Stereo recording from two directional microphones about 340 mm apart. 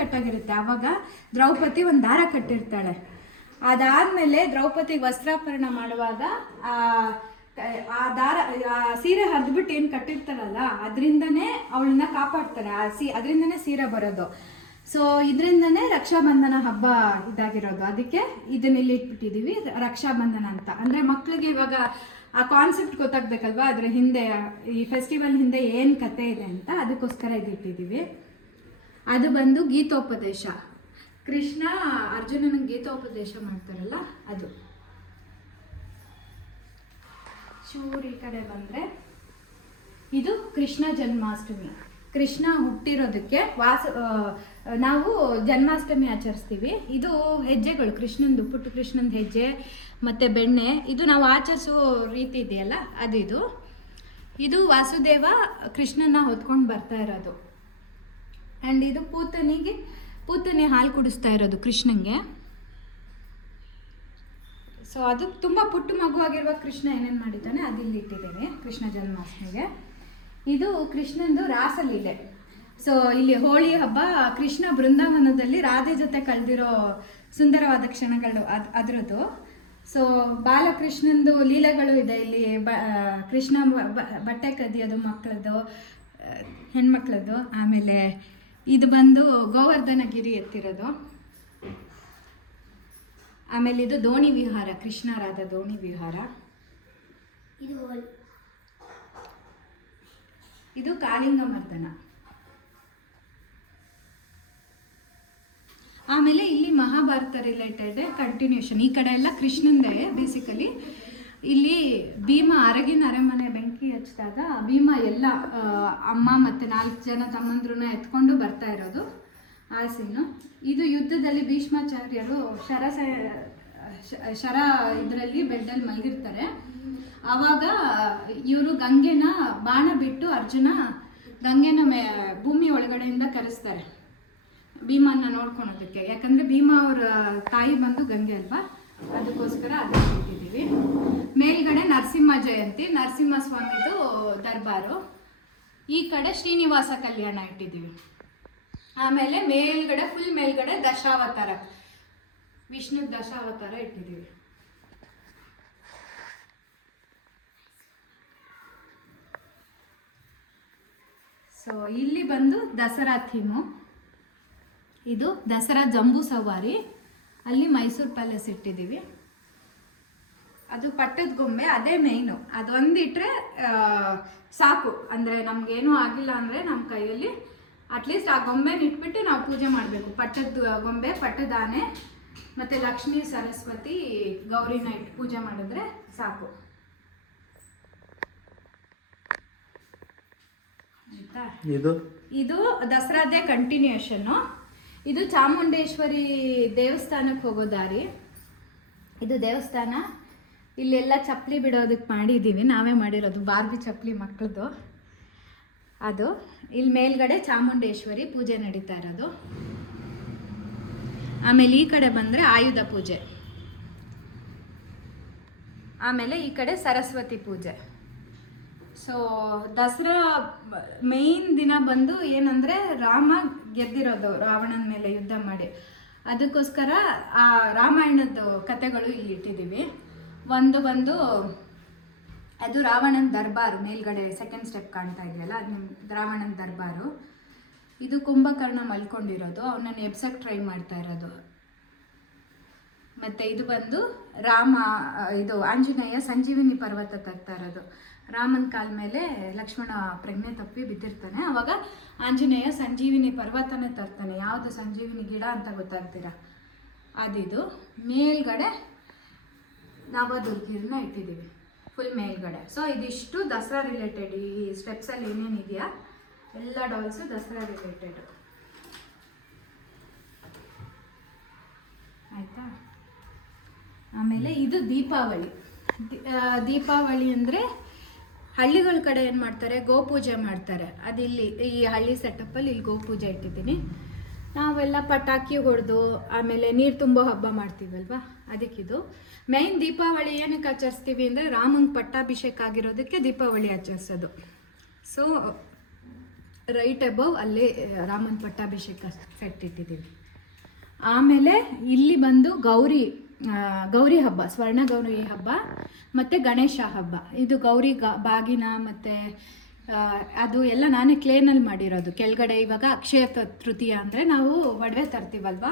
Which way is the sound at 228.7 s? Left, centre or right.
Centre.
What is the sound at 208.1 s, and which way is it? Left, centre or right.
Speech, left.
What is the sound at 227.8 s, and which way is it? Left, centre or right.
A woman's voice, left.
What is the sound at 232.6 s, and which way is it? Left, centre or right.
A woman's voice, centre.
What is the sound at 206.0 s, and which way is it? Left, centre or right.
A woman's voice, centre.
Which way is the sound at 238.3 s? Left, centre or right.
Centre.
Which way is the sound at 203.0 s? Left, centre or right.
Centre.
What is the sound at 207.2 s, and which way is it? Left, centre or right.
A woman's voice, left.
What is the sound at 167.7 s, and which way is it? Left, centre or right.
A woman's voice, left.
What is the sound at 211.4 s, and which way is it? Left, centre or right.
Speech, left.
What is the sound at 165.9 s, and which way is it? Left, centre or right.
A woman's voice, left.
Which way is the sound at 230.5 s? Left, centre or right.
Centre.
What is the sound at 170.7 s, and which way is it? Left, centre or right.
A woman's voice, left.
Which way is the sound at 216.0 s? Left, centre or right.
Centre.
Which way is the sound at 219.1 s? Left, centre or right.
Centre.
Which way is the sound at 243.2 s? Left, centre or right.
Centre.